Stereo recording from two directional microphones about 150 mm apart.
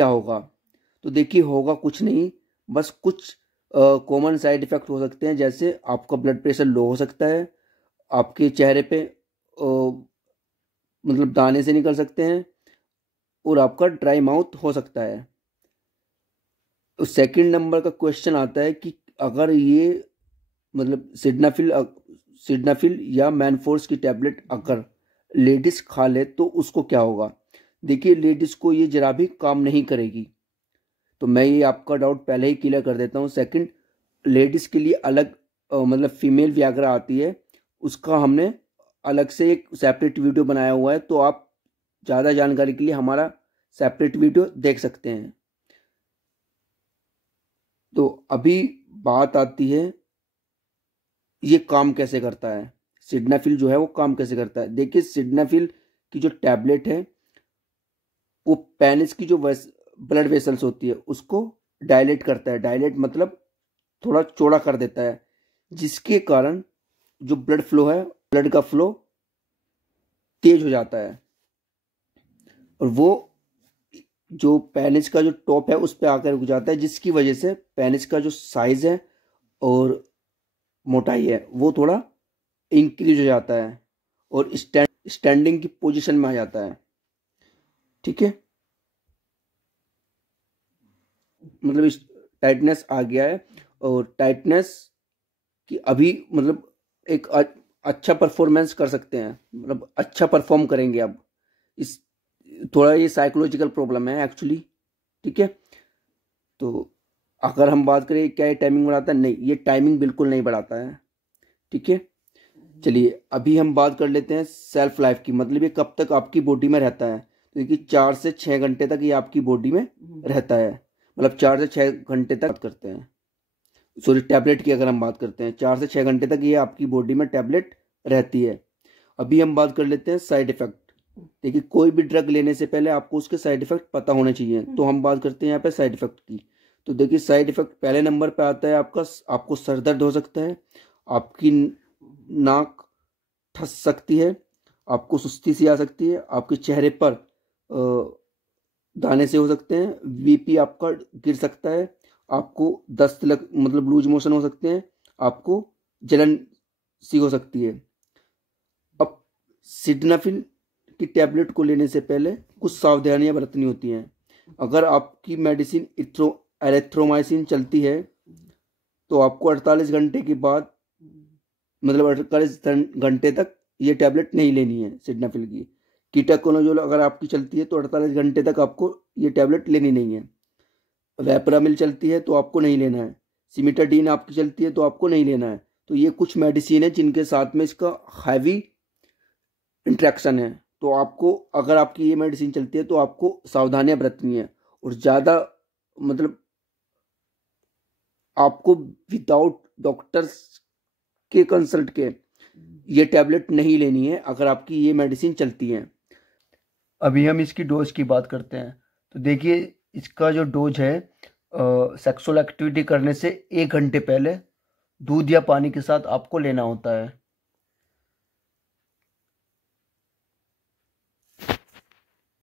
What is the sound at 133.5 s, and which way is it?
Speech, 40° right (ahead or behind).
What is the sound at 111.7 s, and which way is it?
Speech, 30° right (ahead or behind).